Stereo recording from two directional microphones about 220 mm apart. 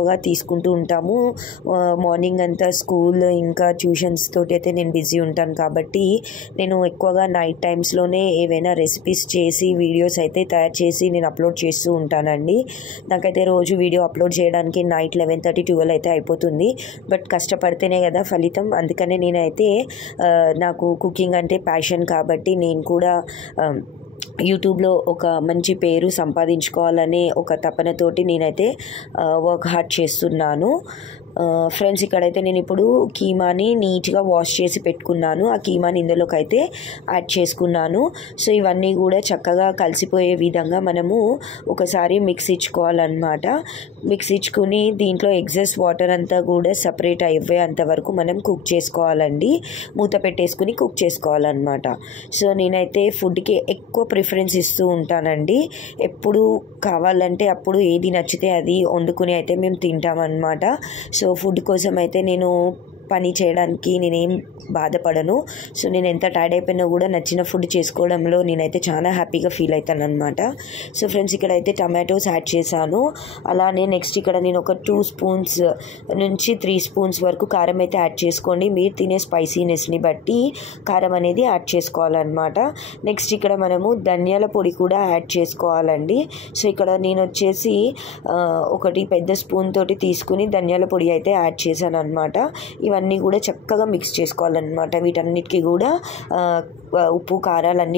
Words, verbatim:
తీసుకుంటూ ఉంటాము. మార్నింగ్ అంతా స్కూల్ ఇంకా ట్యూషన్స్ తోటి అయితే నేను బిజీ ఉంటాను కాబట్టి నేను ఎక్కువగా నైట్ టైమ్స్లోనే ఏవైనా రెసిపీస్ చేసి వీడియోస్ అయితే తయారు చేసి నేను అప్లోడ్ చేస్తూ ఉంటానండి. నాకైతే రోజు వీడియో అప్లోడ్ చేయడానికి నైట్ లెవెన్ థర్టీ ట్వెల్వ్ అయితే అయిపోతుంది. బట్ కష్టపడితేనే కదా ఫలితం. అందుకనే నేనైతే నాకు కుకింగ్ అంటే ప్యాషన్ కాబట్టి నేను కూడా యూట్యూబ్లో ఒక మంచి పేరు సంపాదించుకోవాలనే ఒక తపనతోటి నేనైతే వర్క్ హార్డ్ చేస్తున్నాను. ఫ్రెండ్స్, ఇక్కడైతే నేను ఇప్పుడు కీమాని నీట్గా వాష్ చేసి పెట్టుకున్నాను. ఆ కీమాని ఇందులోకి అయితే యాడ్ చేసుకున్నాను. సో ఇవన్నీ కూడా చక్కగా కలిసిపోయే విధంగా మనము ఒకసారి మిక్స్ ఇచ్చుకోవాలన్నమాట. మిక్స్ ఇచ్చుకుని దీంట్లో ఎగ్జెస్ వాటర్ అంతా కూడా సపరేట్ అయ్యే అంతవరకు మనం కుక్ చేసుకోవాలండి. మూత పెట్టేసుకుని కుక్ చేసుకోవాలన్నమాట. సో నేనైతే ఫుడ్కి ఎక్కువ ప్రిఫరెన్స్ ఇస్తూ ఉంటానండి. ఎప్పుడు కావాలంటే అప్పుడు ఏది నచ్చితే అది వండుకుని అయితే మేము తింటామన్నమాట. సో ఫుడ్ కోసం అయితే నేను పని చేయడానికి నేనేం బాధపడను. సో నేను ఎంత టైర్డ్ అయిపోయినా కూడా నచ్చిన ఫుడ్ చేసుకోవడంలో నేనైతే చాలా హ్యాపీగా ఫీల్ అవుతాను అనమాట. సో ఫ్రెండ్స్, ఇక్కడైతే టమాటోస్ యాడ్ చేశాను. అలానే నెక్స్ట్ ఇక్కడ నేను ఒక టూ స్పూన్స్ నుంచి త్రీ స్పూన్స్ వరకు కారం అయితే యాడ్ చేసుకోండి. మీరు తినే స్పైసీనెస్ని బట్టి కారం అనేది యాడ్ చేసుకోవాలన్నమాట. నెక్స్ట్ ఇక్కడ మనము ధనియాల పొడి కూడా యాడ్ చేసుకోవాలండి. సో ఇక్కడ నేను వచ్చేసి ఒకటి పెద్ద స్పూన్ తోటి తీసుకుని ధనియాల పొడి అయితే యాడ్ చేశాను అనమాట. ఇవన్నీ కూడా చక్కగా మిక్స్ చేసుకోవాలన్నమాట. వీటన్నిటికీ కూడా ఉప్పు కారాలన్నీ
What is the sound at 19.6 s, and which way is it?
Speech, 35° left (ahead or behind).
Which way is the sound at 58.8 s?
30° left (ahead or behind).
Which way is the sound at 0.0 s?
35° left (ahead or behind).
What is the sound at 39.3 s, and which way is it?
Speech, 30° left (ahead or behind).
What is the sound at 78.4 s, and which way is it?
Speech, 25° left (ahead or behind).